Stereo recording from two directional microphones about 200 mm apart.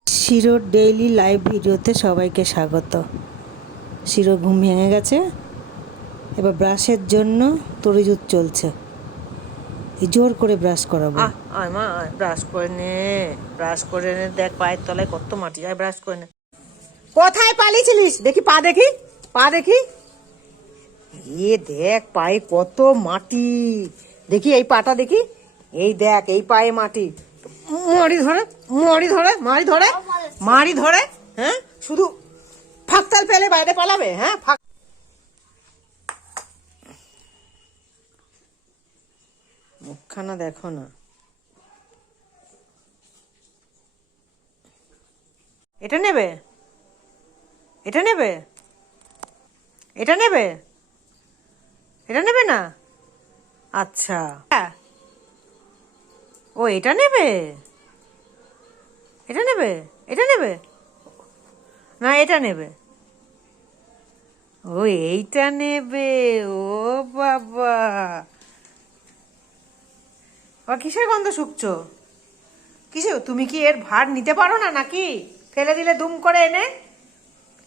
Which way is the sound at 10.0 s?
50° right (ahead or behind).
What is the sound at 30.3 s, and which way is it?
A woman's voice, 5° right (ahead or behind).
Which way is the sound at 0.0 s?
55° right (ahead or behind).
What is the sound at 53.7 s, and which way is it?
A woman's voice, 10° right (ahead or behind).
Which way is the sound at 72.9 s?
Centre (ahead or behind).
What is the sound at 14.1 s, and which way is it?
Speech, 40° right (ahead or behind).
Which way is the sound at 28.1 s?
10° right (ahead or behind).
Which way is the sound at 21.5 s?
5° right (ahead or behind).